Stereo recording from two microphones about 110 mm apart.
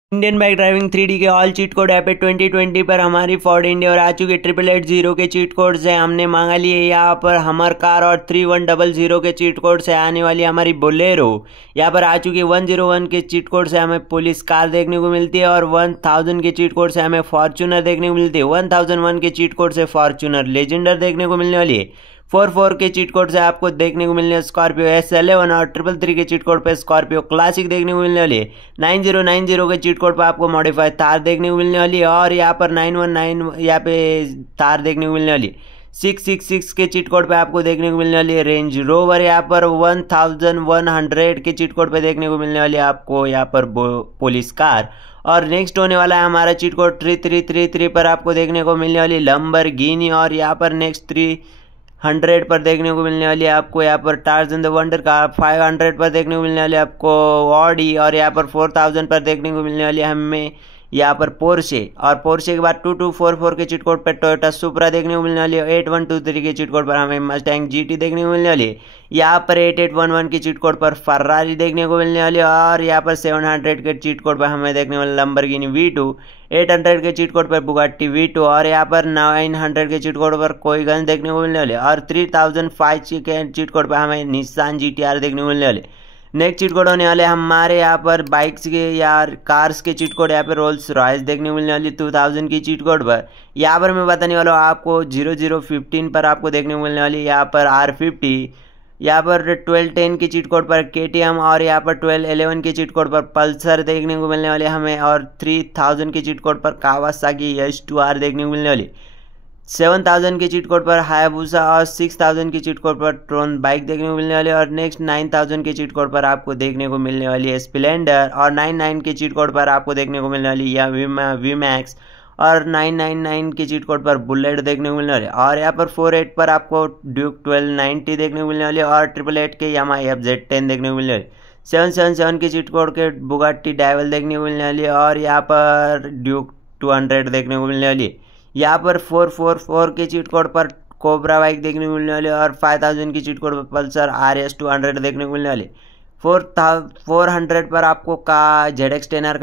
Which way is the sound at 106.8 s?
30° right (ahead or behind).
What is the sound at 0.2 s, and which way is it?
Speech, 90° right.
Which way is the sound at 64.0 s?
35° right (ahead or behind).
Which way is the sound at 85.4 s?
35° right (ahead or behind).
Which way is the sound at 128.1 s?
30° right (ahead or behind).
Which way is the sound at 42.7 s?
40° right (ahead or behind).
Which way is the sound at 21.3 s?
45° right (ahead or behind).